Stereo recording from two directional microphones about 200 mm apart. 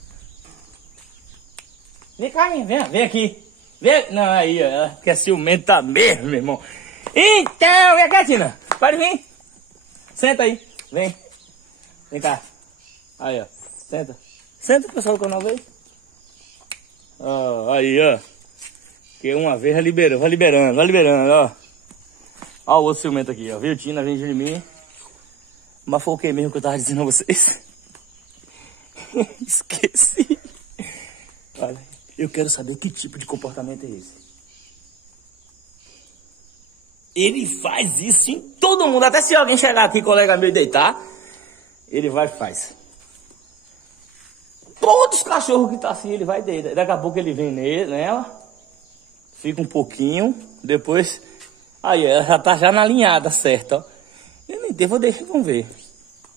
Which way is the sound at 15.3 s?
45° left (ahead or behind).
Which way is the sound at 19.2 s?
40° left (ahead or behind).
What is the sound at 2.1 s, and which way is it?
Speech, 25° left (ahead or behind).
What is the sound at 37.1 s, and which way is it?
Speech, 35° left (ahead or behind).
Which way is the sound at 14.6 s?
30° left (ahead or behind).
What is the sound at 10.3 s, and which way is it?
Speech, 25° left (ahead or behind).